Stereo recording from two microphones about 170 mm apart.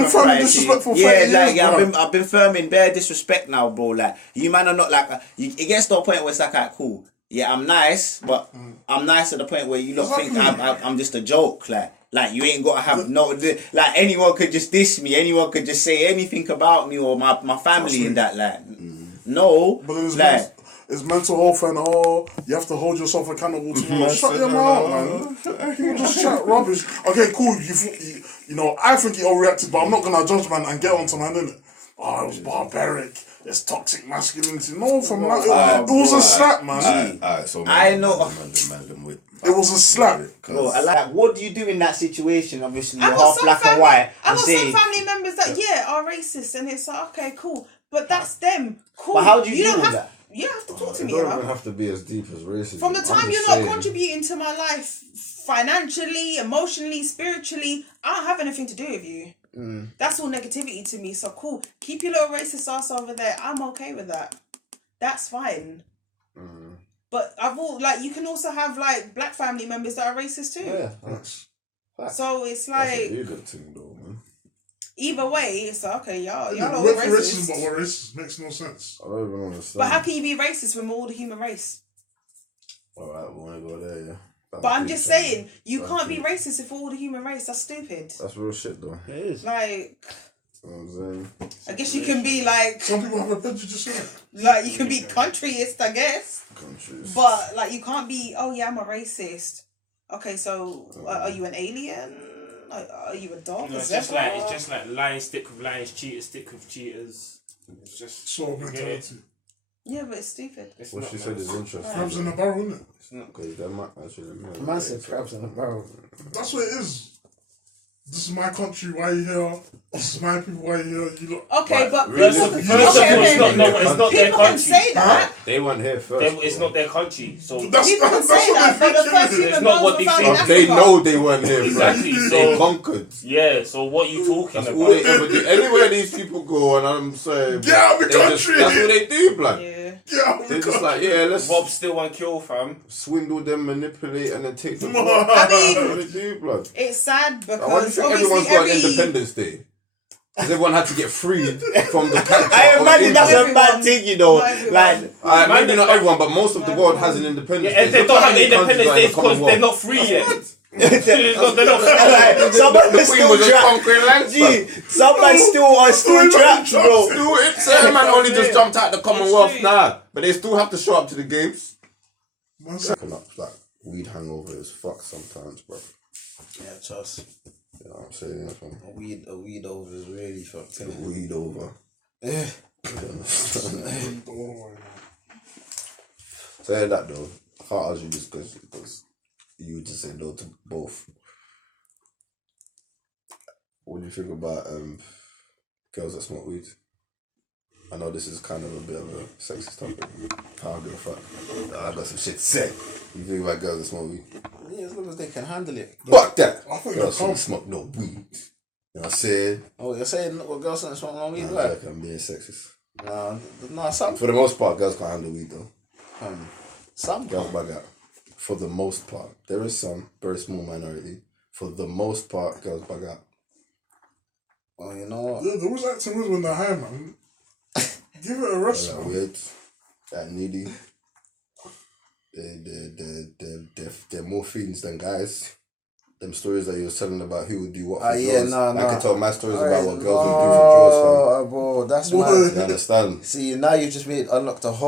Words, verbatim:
Firming disrespectful yeah, like yeah, I've been I've been firming bare disrespect now, bro. Like you man are not like a, you, it gets to a point where it's like, alright, cool. Yeah, I'm nice, but mm. I'm nice to the point where you don't exactly. think I'm, I'm I'm just a joke. Like like you ain't gotta have no like anyone could just diss me. Anyone could just say anything about me or my my family and that. Like mm. no, but it's like. Mental, it's mental health and all. You have to hold yourself accountable to mm-hmm. Shut your mouth, man. People just chat rubbish. Okay, cool. You, you you know I think he overreacted, but I'm not gonna judge man and get onto man, innit? Oh, it was barbaric. There's toxic masculinity. No, from like, uh, it, it was a slap, man. Alright, alright, so man, I know. Man, man, man, man, with, it was a slap. Bro, I like. What do you do in that situation? Obviously, you're half black family, and white. I got some family members that yeah are racist, and it's like okay, cool, but that's them. Cool. But how do you, you deal with have, that? You don't have to talk oh, to me. It don't even have to be as deep as racism. From the time you're saying. Not contributing to my life financially, emotionally, spiritually, I don't have anything to do with you. Mm. That's all negativity to me. So cool. Keep your little racist ass over there. I'm okay with that. That's fine. Mm. But I've all like you can also have like black family members that are racist too. Yeah, that's, that's so it's like that's a weird thing though, man. Either way, it's like, okay, y'all y'all are racist. Racism but what racist makes no sense. I don't even understand. But how can you be racist when we're all the human race? Alright, we wanna go there, yeah. That's but I'm just saying, you that's can't deep. Be racist if we're all the human race. That's stupid. That's real shit, though. It is. Like, you know what I'm saying? I guess you can be like... Some people have a prejudice in it. Like, you can be countryist, I guess. Countryist. But, like, you can't be, oh, yeah, I'm a racist. Okay, so, um, uh, are you an alien? Are, are you a dog? No, it's just like, it's just like lions stick with lions, cheaters stick with cheaters. It's just... Sort of mentality. Yeah, but it's stupid. It's what she nice. Said is interesting. Crabs in a barrel, isn't it? It's not because that might actually. Man said crabs in a barrel. That's what it is. This is my country. Why are you here? This is my people. Why are you here? You look. Okay, right. But really? First, first okay, of all, it's not. No, it's not their country. People can say that. Huh? They weren't here first. They, it's not their country. So that's, people can say that. But the first it's not what they think. They know they weren't here. Exactly. So they conquered. Yeah. So what are you talking that's about? All they ever do. Anywhere these people go, and I'm saying, get out of the country. Just, that's what they do, blood. Yeah. Yeah, they're just like, yeah, let's rob, steal, and kill, fam. Swindle them, manipulate, and then take them. I mean, do, blood. It's sad because like, why do you think everyone's got every... an Independence Day? Because everyone had to get freed from the capture. I imagine that's a bad thing, you know. Like, uh, maybe not everyone, but most of the world has an Independence yeah, Day. They don't have an Independence Day because they're not free yet. they're not, they're not like, somebody's still trapped. Gee, somebody's still are still trapped, bro. Certain man only just jumped out the Commonwealth now, but they still have to show up to the games. One second up, like weed hangover is fucked sometimes, bro. Yeah, trust. You know what I'm saying? A weed, a weed over is really fucked. A weed over. Yeah. Saying that though, I can't argue this because you just say no to both. What do you think about um, girls that smoke weed? I know this is kind of a bit of a sexist topic. I don't give a fuck. I got some shit to say. You think about girls that smoke weed? Yeah, as long as they can handle it. Fuck that! I think girls don't smoke no weed. You know what I'm saying? Oh, you're saying what girls don't smoke no weed? Nah, like? I'm being sexist. Nah, nah, some. For the most part, girls can't handle weed though. Um, some girls bug out. For the most part, there is some very small minority. For the most part, girls bug out. Well, you know what? Yeah, there was acting with when they're high, man. Give it a rest, man. Weird, that needy. They, they, they, they, they're, they're more feelings than guys. Them stories that you were telling about who would do what for uh, yeah, girls. No, no. I can tell my stories about what girls no, would do for girls, fam. Bro, that's mad. You understand? See, now you've just made unlocked a whole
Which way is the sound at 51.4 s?
30° right (ahead or behind).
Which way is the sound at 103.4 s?
45° left (ahead or behind).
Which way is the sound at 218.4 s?
25° right (ahead or behind).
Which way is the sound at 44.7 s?
45° left (ahead or behind).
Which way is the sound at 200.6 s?
10° right (ahead or behind).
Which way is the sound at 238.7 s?
25° right (ahead or behind).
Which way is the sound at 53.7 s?
40° left (ahead or behind).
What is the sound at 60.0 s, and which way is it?
Speech, 45° left (ahead or behind).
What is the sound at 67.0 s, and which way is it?
A woman's voice, 40° left (ahead or behind).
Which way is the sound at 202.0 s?
25° right (ahead or behind).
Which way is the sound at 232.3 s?
25° right (ahead or behind).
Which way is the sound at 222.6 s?
25° right (ahead or behind).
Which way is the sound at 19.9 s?
15° left (ahead or behind).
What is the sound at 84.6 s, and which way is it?
A woman's voice, 40° left (ahead or behind).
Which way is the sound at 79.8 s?
40° left (ahead or behind).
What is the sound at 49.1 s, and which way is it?
Speech, 50° right (ahead or behind).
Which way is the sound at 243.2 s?
Centre (ahead or behind).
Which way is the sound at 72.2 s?
45° left (ahead or behind).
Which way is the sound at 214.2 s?
30° right (ahead or behind).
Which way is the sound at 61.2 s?
45° right (ahead or behind).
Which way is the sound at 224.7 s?
Centre (ahead or behind).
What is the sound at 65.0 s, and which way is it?
Speech, 45° left (ahead or behind).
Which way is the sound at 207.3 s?
30° right (ahead or behind).